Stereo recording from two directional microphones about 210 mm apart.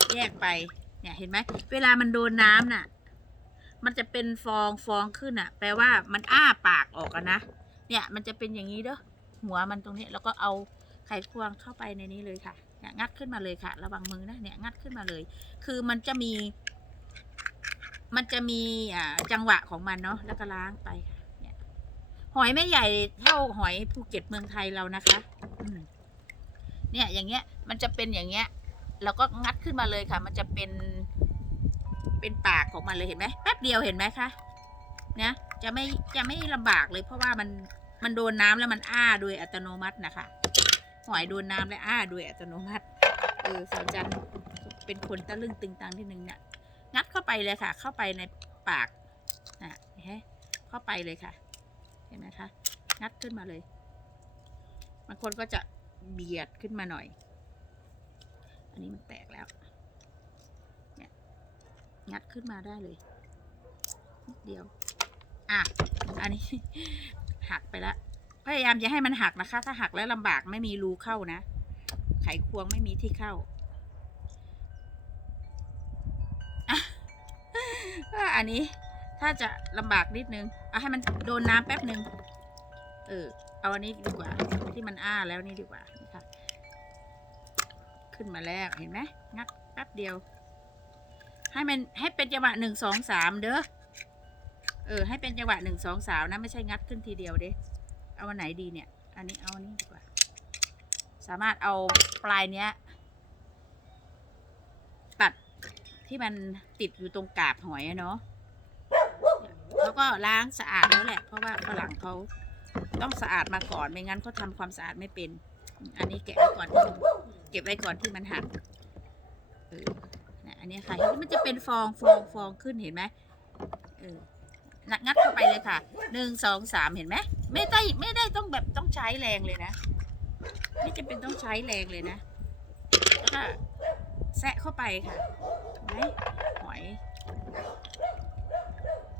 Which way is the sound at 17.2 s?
10° right (ahead or behind).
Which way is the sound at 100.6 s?
10° right (ahead or behind).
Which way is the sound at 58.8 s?
Centre (ahead or behind).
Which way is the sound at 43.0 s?
15° left (ahead or behind).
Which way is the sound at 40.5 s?
25° right (ahead or behind).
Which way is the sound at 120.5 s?
Centre (ahead or behind).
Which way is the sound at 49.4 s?
Centre (ahead or behind).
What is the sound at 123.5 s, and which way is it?
Rowboat, 10° right (ahead or behind).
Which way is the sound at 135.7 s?
15° left (ahead or behind).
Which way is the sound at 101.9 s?
20° right (ahead or behind).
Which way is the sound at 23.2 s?
10° left (ahead or behind).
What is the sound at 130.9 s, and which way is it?
Speech, 5° left (ahead or behind).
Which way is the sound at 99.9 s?
10° right (ahead or behind).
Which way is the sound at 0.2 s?
Centre (ahead or behind).